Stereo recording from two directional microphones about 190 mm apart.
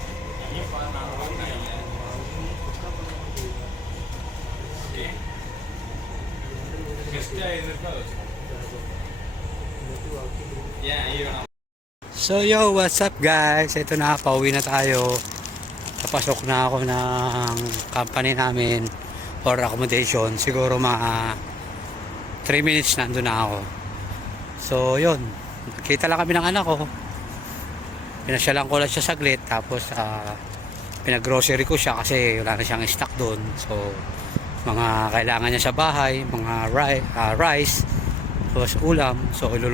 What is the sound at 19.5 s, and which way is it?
Speech, centre (ahead or behind).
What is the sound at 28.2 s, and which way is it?
Speech, 10° right (ahead or behind).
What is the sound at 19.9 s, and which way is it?
Speech, 15° right (ahead or behind).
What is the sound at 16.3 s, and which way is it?
Speech, 15° right (ahead or behind).